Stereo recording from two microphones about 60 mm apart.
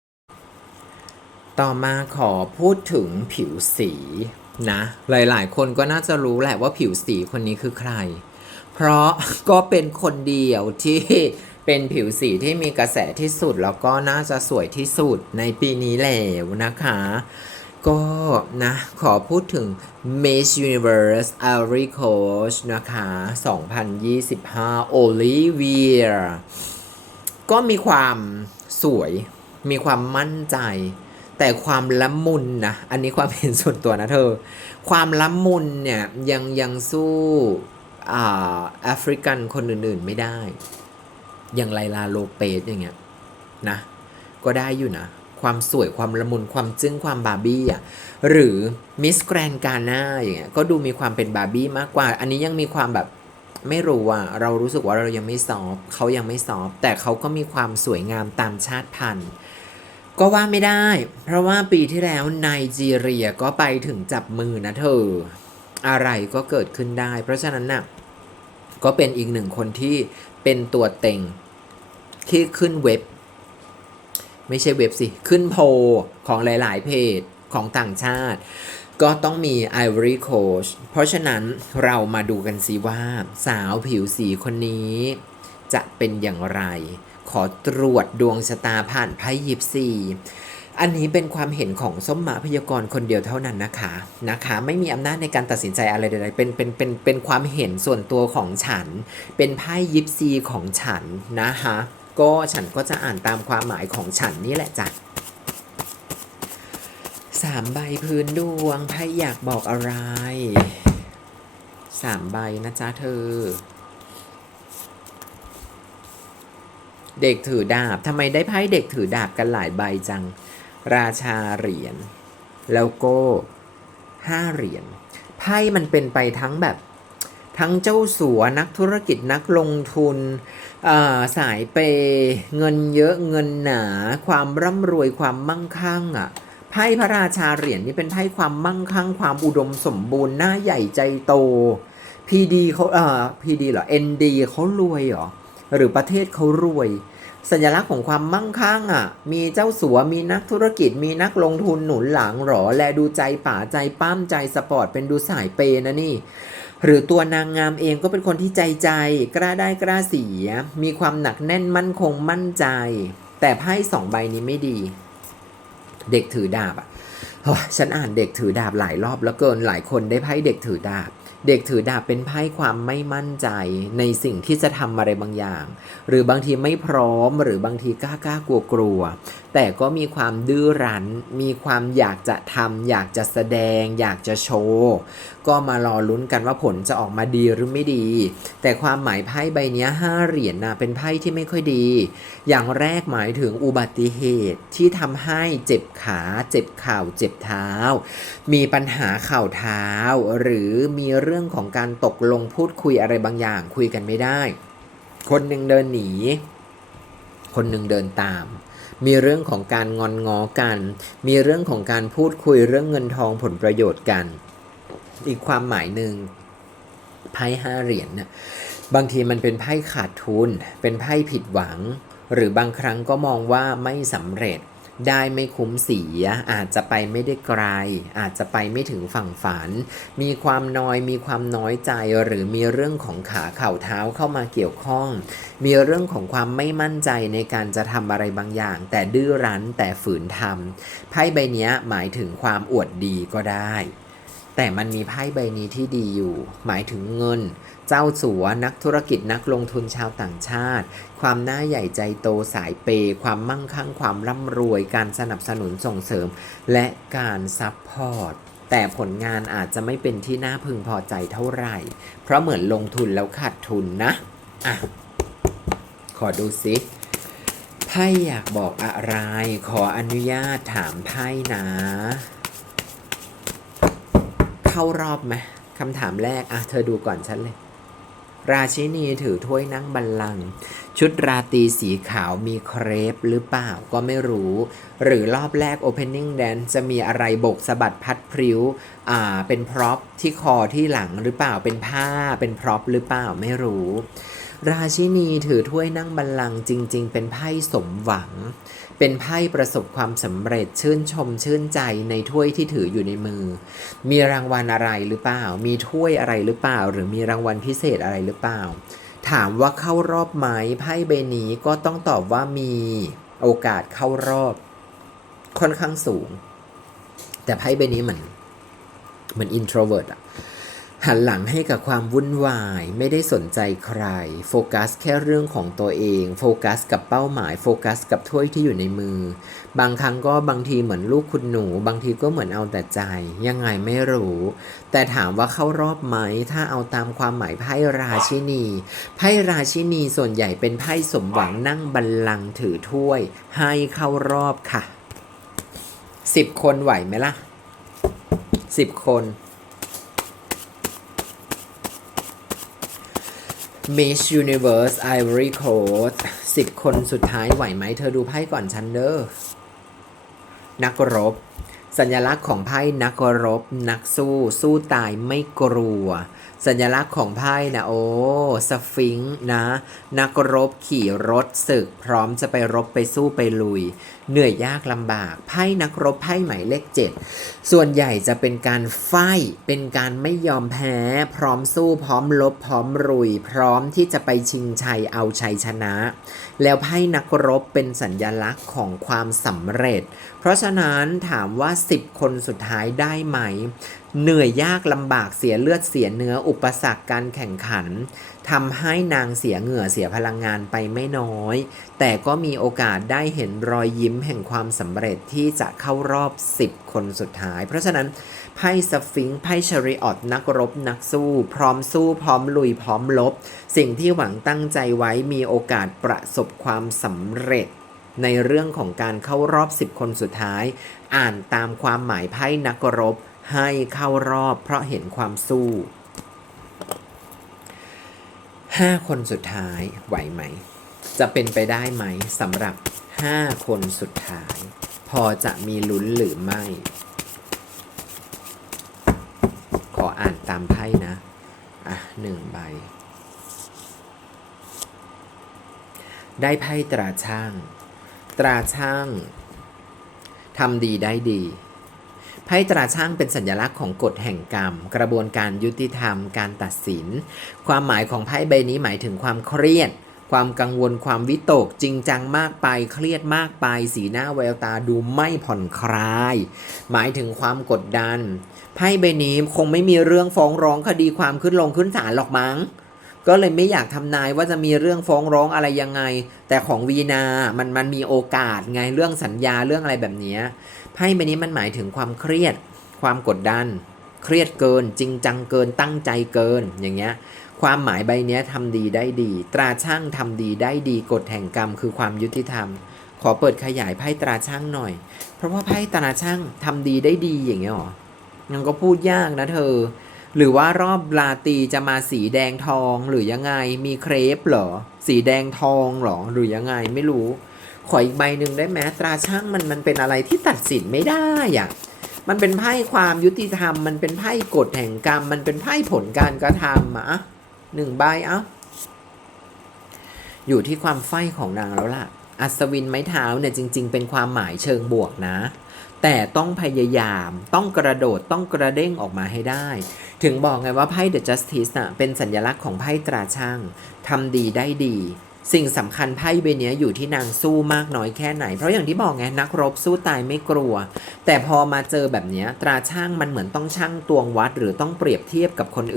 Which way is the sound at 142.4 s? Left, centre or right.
Right.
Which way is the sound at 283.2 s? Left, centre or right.
Right.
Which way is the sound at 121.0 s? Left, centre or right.
Right.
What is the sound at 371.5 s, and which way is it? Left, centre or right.
Speech, right.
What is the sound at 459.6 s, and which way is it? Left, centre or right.
Music, right.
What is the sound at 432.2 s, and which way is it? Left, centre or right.
Speech, right.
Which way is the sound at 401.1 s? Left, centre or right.
Right.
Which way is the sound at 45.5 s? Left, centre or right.
Right.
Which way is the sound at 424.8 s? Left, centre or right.
Right.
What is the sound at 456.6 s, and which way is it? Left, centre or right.
A woman's voice, right.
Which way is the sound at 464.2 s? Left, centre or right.
Right.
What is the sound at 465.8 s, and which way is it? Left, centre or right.
Speech, right.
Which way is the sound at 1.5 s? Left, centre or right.
Right.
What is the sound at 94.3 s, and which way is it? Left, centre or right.
Speech, right.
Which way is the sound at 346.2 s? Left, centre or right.
Right.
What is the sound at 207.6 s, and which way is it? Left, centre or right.
Speech, right.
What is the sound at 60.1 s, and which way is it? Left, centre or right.
Speech, right.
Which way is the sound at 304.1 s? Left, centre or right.
Right.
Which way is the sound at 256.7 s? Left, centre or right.
Right.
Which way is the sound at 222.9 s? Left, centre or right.
Right.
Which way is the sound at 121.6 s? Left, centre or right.
Right.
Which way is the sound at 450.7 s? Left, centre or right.
Right.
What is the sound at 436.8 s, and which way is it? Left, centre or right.
Shuffling cards, centre.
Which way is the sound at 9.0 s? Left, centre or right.
Right.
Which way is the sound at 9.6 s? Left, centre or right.
Right.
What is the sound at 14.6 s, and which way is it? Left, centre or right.
Speech, right.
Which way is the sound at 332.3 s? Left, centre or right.
Right.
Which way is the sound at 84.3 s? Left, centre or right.
Right.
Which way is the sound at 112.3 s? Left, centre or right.
Right.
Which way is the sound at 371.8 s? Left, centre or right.
Right.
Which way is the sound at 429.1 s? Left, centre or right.
Right.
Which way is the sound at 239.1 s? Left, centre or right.
Right.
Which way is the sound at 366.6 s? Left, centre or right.
Right.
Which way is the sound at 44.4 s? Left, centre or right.
Right.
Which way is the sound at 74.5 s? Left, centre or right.
Right.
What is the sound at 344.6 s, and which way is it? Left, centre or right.
Speech, right.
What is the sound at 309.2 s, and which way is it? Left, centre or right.
Speech, right.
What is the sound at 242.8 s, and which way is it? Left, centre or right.
Speech, right.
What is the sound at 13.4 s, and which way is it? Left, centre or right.
Speech, right.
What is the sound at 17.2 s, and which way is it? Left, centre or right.
Speech, right.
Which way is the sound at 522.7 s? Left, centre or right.
Right.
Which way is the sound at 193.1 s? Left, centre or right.
Right.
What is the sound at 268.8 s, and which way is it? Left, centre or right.
Speech, right.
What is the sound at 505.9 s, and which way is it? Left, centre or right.
Speech, right.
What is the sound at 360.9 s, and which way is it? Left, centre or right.
Speech, centre.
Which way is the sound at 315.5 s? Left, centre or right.
Right.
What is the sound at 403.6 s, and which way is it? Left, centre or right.
Speech, right.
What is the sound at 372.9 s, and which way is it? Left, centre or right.
Speech, right.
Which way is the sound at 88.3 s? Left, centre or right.
Right.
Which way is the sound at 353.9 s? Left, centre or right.
Right.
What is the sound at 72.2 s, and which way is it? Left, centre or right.
Speech, right.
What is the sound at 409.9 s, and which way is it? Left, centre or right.
Speech, right.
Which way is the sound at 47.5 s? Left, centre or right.
Right.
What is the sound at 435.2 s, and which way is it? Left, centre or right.
Speech, right.